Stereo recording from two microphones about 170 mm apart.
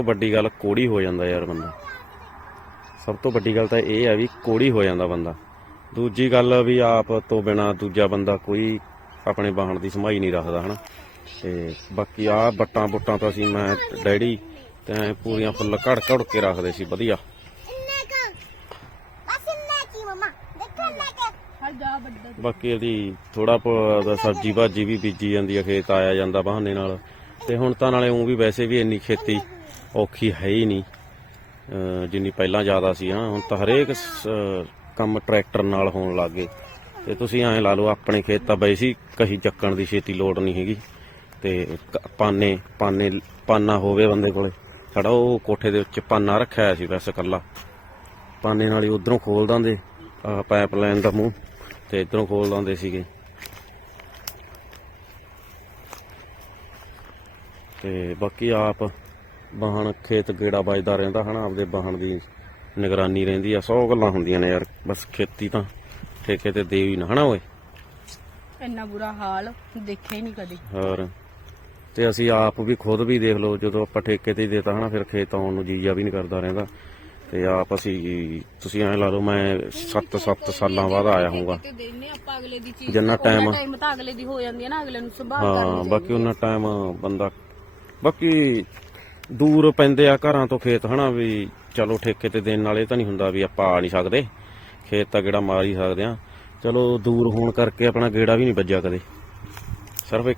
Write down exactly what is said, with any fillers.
ਵੱਡੀ ਗੱਲ ਕੋੜੀ ਹੋ ਜਾਂਦਾ ਯਾਰ ਬੰਦਾ। ਸਭ ਤੋਂ ਵੱਡੀ ਗੱਲ ਤਾਂ ਇਹ ਆ ਵੀ ਕੋੜੀ ਹੋ ਜਾਂਦਾ ਬੰਦਾ। ਦੂਜੀ ਗੱਲ ਵੀ ਆਪ ਤੋਂ ਬਿਨਾ ਦੂਜਾ ਬੰਦਾ ਕੋਈ ਆਪਣੇ ਵਾਹਣ ਦੀ ਸੰਭਾਈ ਨਹੀਂ ਰੱਖਦਾ ਹਨਾ। ਤੇ ਬਾਕੀ ਆ ਬੱਟਾਂ ਬੁੱਟਾਂ ਤਾਂ ਅਸੀਂ ਮੈਂ ਡੈਡੀ ਤੇ ਪੂਰੀਆਂ ਫੁੱਲ ਘੜ ਘੜ ਕੇ ਰੱਖਦੇ ਸੀ ਵਧੀਆ। ਬਾਕੀ ਇਹਦੀ ਥੋੜਾ ਸਬਜ਼ੀ ਭਾਜੀ ਵੀ ਬੀਜੀ ਜਾਂਦੀ ਆ, ਖੇਤ ਆਇਆ ਜਾਂਦਾ ਬਹਾਨੇ ਨਾਲ। ਤੇ ਹੁਣ ਤਾਂ ਨਾਲੇ ਊਂ ਵੀ ਵੈਸੇ ਵੀ ਇੰਨੀ ਖੇਤੀ ਔਖੀ ਹੈ ਹੀ ਨਹੀਂ ਜਿੰਨੀ ਪਹਿਲਾਂ ਜ਼ਿਆਦਾ ਸੀ ਹਾਂ। ਹੁਣ ਤਾਂ ਹਰੇਕ ਕੰਮ ਟਰੈਕਟਰ ਨਾਲ ਹੋਣ ਲੱਗ ਗਏ। ਤੇ ਤੁਸੀਂ ਐਂ ਲਾ ਲਓ ਆਪਣੇ ਖੇਤ ਤਾਂ ਵੈਸੇ ਹੀ ਕਹੀ ਚੱਕਣ ਦੀ ਛੇਤੀ ਲੋੜ ਨਹੀਂ ਹੈਗੀ। ਤੇ ਪਾਨੇ ਪਾਨੇ ਪਾਨਾ ਹੋਵੇ ਬੰਦੇ ਕੋਲੇ, ਸਾਡਾ ਉਹ ਕੋਠੇ ਦੇ ਵਿੱਚ ਪਾਨਾ ਰੱਖਿਆ ਹੋਇਆ ਸੀ ਬਸ ਇਕੱਲਾ। ਪਾਨੇ ਨਾਲ ਹੀ ਉੱਧਰੋਂ ਖੋਲ ਦਿੰਦੇ ਪਾਈਪ ਲਾਈਨ ਦਾ ਮੂੰਹ ਤੇ ਇੱਧਰੋਂ ਖੋਲ ਦਿੰਦੇ ਸੀਗੇ। ਤੇ ਬਾਕੀ ਆਪ ਵਾਹਣ ਖੇਤ ਗੇੜਾ ਵੱਜਦਾ ਰਹਿੰਦਾ ਹਨਾ। ਆਪਦੇ ਵਾਹਣ ਦੀ ਨਿਗਰਾਨੀ ਰਹਿੰਦੀ ਆ। ਸੌ ਗੱਲਾਂ ਹੁੰਦੀਆਂ ਨੇ ਯਾਰ, ਬਸ ਖੇਤੀ ਤਾਂ ਠੇਕੇ ਤੇ ਦੇ ਹੀ ਨਾ ਹਨਾ। ਓਏ ਇੰਨਾ ਬੁਰਾ ਹਾਲ ਦੇਖਿਆ ਹੀ ਨਹੀਂ ਕਦੇ। ਹੋਰ ਤੇ ਅਸੀਂ ਆਪ ਵੀ ਖੁਦ ਵੀ ਦੇਖ ਲਓ, ਜਦੋਂ ਆਪਾਂ ਠੇਕੇ ਤੇ ਹੀ ਦੇਤਾ ਹਨਾ ਫਿਰ ਖੇਤ ਆਉਣ ਨੂੰ ਜੀਜਾ ਵੀ ਨਹੀਂ ਕਰਦਾ ਰਹਿੰਦਾ। ਤੇ ਆਪ ਅਸੀਂ ਤੁਸੀਂ ਐਂ ਲਾ ਲਓ ਮੈਂ ਸੱਤ ਸੱਤ ਸਾਲਾਂ ਬਾਅਦ ਆਇਆ ਹੋਊਗਾ। ਜਿੰਨਾ ਟਾਈਮ ਅਗਲੇ ਦੀ ਹੋ ਜਾਂਦੀ ਹੈ ਨਾ, ਅਗਲੇ ਨੂੰ ਸੰਭਾਲ ਹਾਂ ਬਾਕੀ ਉਹਨਾਂ ਟਾਈਮ ਬੰਦਾ ਬਾਕੀ ਦੂਰ ਪੈਂਦੇ ਆ ਘਰਾਂ ਤੋਂ ਖੇਤ ਹਨਾ। ਵੀ ਚਲੋ ਠੇਕੇ ਤੇ ਦੇਣ ਨਾਲ ਇਹ ਤਾਂ ਨਹੀਂ ਹੁੰਦਾ ਵੀ ਆਪਾਂ ਆ ਨਹੀਂ ਸਕਦੇ, ਖੇਤ ਤਾਂ ਗੇੜਾ ਮਾਰ ਹੀ ਸਕਦੇ ਆ। ਚਲੋ ਦੂਰ ਹੋਣ ਕਰਕੇ ਆਪਣਾ ਗੇੜਾ ਵੀ ਨਹੀਂ ਵੱਜਿਆ ਕਦੇ। ਸਿਰਫ ਇੱਕ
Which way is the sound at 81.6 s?
50° left (ahead or behind).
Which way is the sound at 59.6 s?
20° left (ahead or behind).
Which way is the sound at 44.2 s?
15° left (ahead or behind).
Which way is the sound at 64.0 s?
15° left (ahead or behind).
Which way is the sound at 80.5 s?
Centre (ahead or behind).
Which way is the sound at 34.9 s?
20° left (ahead or behind).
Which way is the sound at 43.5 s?
Centre (ahead or behind).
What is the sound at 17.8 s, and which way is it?
Children playing, 80° left.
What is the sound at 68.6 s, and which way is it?
Speech, 10° right (ahead or behind).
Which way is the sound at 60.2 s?
20° left (ahead or behind).